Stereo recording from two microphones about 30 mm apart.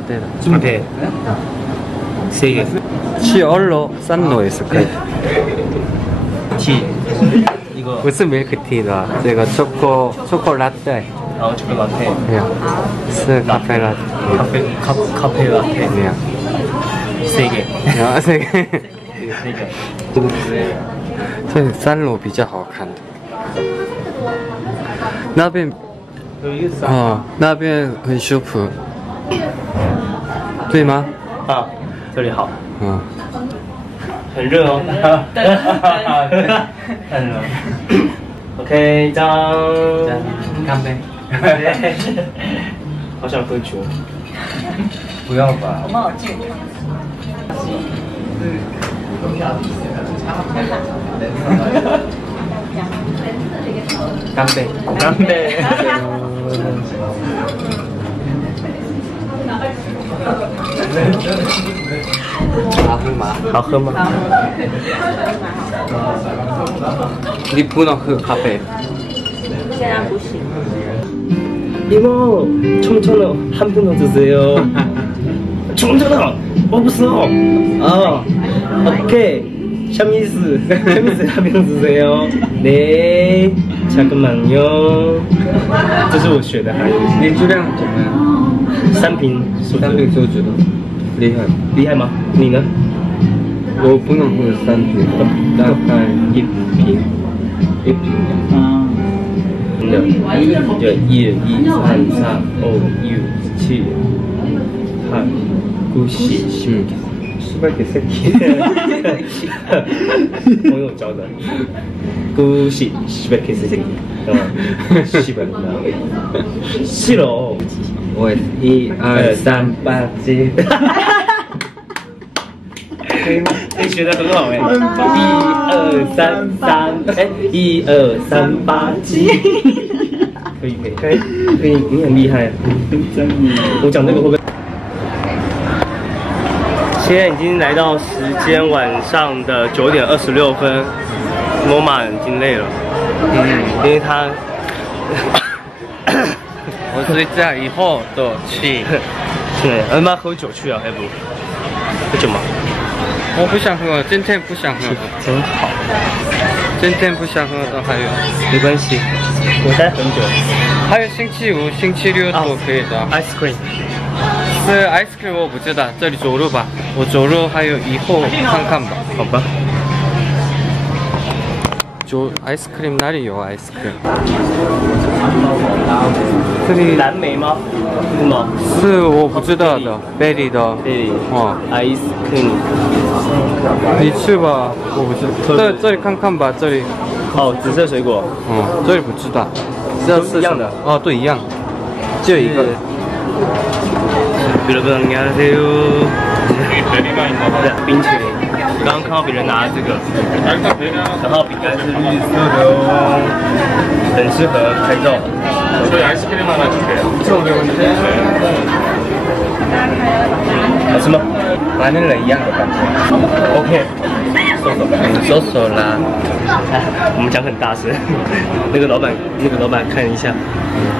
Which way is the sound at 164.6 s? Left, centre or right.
Centre.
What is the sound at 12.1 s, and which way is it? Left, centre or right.
Speech, centre.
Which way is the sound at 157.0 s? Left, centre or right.
Centre.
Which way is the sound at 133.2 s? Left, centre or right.
Centre.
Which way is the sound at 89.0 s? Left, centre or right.
Centre.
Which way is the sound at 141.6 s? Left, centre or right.
Centre.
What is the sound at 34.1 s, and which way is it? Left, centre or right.
A man's voice, centre.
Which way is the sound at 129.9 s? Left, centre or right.
Right.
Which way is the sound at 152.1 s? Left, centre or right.
Right.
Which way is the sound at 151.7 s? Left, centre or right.
Centre.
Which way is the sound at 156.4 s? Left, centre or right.
Centre.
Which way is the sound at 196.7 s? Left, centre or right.
Centre.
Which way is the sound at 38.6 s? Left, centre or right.
Centre.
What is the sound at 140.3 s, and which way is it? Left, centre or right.
Speech, right.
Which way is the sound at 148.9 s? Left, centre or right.
Centre.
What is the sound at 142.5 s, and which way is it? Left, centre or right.
Speech, centre.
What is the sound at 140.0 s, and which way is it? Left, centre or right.
Speech, right.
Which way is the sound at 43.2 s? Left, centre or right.
Centre.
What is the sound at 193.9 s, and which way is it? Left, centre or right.
Music, left.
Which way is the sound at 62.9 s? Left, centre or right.
Right.